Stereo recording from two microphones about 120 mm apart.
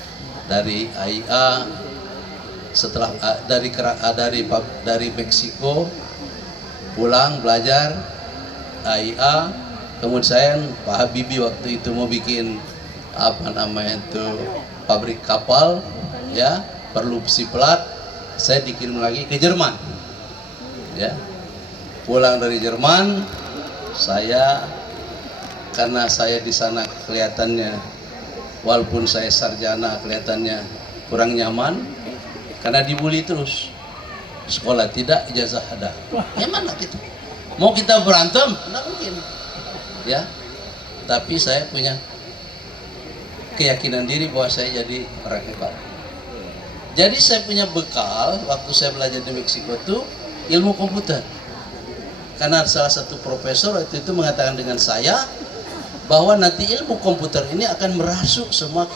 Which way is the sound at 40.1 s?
40° left (ahead or behind).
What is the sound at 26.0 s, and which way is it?
A man's voice, 40° left (ahead or behind).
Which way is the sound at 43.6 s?
45° left (ahead or behind).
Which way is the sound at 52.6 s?
45° left (ahead or behind).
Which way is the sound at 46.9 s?
40° left (ahead or behind).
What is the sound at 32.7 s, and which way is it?
A man's voice, 45° left (ahead or behind).